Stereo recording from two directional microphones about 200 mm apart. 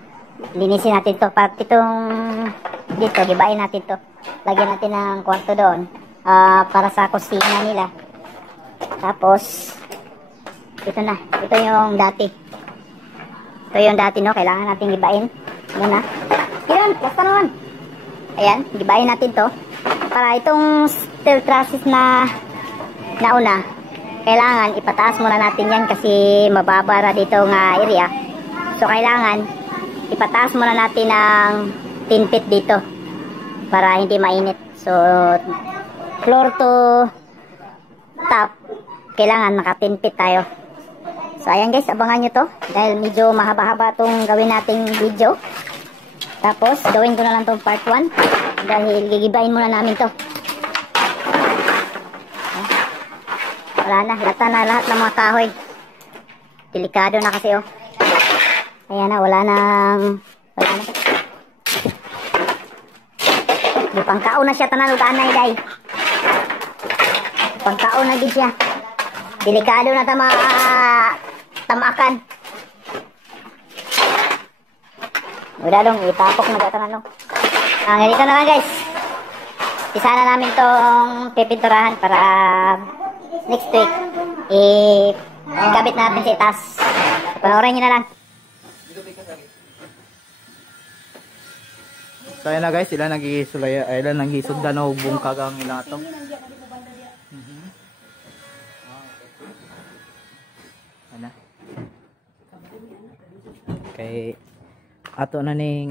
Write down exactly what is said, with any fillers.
linisin natin to. Pati itong dito, gibain natin to. Lagyan natin ng kwarto doon. Uh, para sa kusina nila. Tapos, ito na. Ito yung dati. Ito yung dati, no? Kailangan natin gibain. Muna. Yun, basta naman. Ayan, gibain natin to. Para itong steel trusses na nauna, kailangan ipataas muna natin yan kasi mababara dito nga area. So, kailangan ipataas muna natin ng ten feet dito para hindi mainit. So, floor to top, kailangan naka ten feet tayo. So, ayan guys, abangan nyo to. Dahil medyo mahaba-haba itong gawin nating video. Tapos, gawin ko na lang itong part one. Dahil gigibain muna namin to. Wala na, lata na lahat ng mga kahoy. Delikado na kasi oh. Ayan na, wala nang... Wala na. Di pangkao na siya, tanan ugaan na iday. Pangkao na din siya. Delikado na tama... tamakan. Udah dong, itapok na gata na no. Ah, ganito na lang guys. Isa na namin tong pipinturahan para next week i-kabit natin sa itaas. Panoorin nyo na lang. So ayan na guys, ilan nag-isulay, ilan nag-isundan na hubong kagang ilang atong. Mm-hmm. Ano? Okay. Ato na ning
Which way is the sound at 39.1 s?
5° left (ahead or behind).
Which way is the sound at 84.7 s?
Centre (ahead or behind).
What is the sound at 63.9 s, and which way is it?
Speech, 10° left (ahead or behind).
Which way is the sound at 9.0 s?
Centre (ahead or behind).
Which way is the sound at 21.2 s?
5° left (ahead or behind).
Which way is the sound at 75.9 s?
10° right (ahead or behind).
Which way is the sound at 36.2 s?
25° left (ahead or behind).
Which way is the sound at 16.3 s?
15° left (ahead or behind).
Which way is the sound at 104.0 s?
Centre (ahead or behind).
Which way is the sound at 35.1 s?
15° left (ahead or behind).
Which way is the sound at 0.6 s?
5° right (ahead or behind).